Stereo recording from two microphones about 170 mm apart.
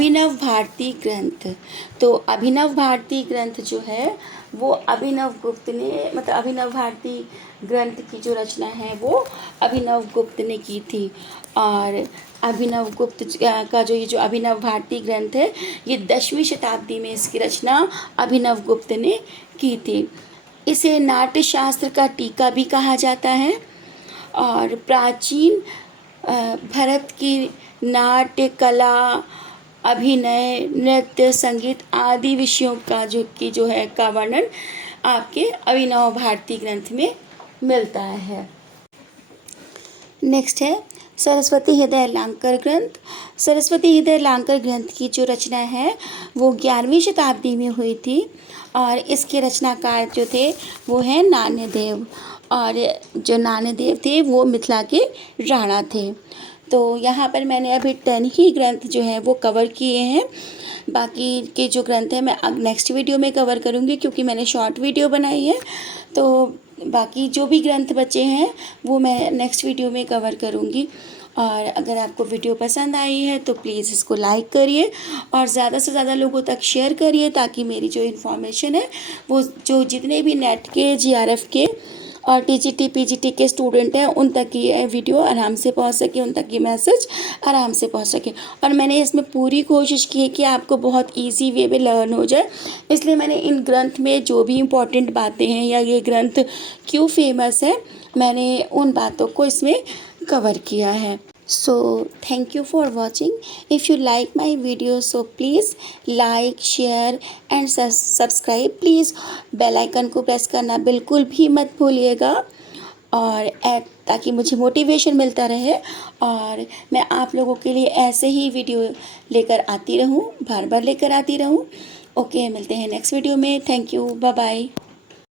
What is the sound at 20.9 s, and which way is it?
Child singing, 40° right (ahead or behind).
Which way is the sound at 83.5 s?
35° right (ahead or behind).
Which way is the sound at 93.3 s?
10° right (ahead or behind).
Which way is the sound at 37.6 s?
30° right (ahead or behind).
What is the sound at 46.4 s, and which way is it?
A woman's voice, 35° right (ahead or behind).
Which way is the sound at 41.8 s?
30° right (ahead or behind).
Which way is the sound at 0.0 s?
40° right (ahead or behind).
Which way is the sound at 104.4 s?
35° right (ahead or behind).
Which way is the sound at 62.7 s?
35° right (ahead or behind).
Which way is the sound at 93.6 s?
30° right (ahead or behind).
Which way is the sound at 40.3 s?
35° right (ahead or behind).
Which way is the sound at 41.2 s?
30° right (ahead or behind).